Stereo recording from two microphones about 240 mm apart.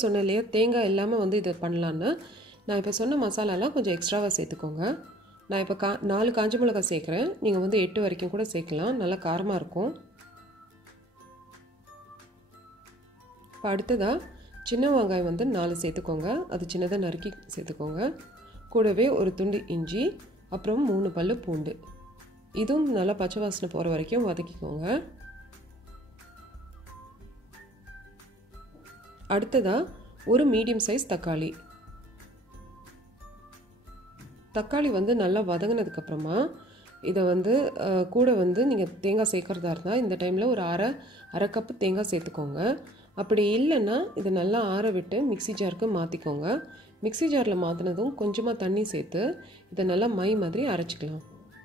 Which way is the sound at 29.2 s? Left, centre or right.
Right.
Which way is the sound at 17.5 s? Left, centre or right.
Centre.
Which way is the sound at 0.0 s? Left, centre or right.
Right.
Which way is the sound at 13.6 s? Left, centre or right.
Right.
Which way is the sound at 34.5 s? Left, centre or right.
Centre.